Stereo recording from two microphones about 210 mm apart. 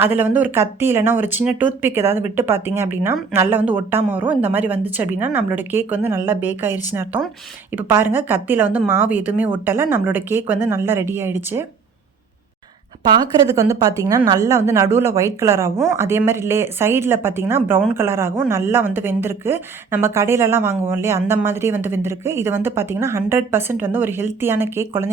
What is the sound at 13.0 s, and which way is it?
A woman's voice, 20° right (ahead or behind).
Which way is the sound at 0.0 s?
10° right (ahead or behind).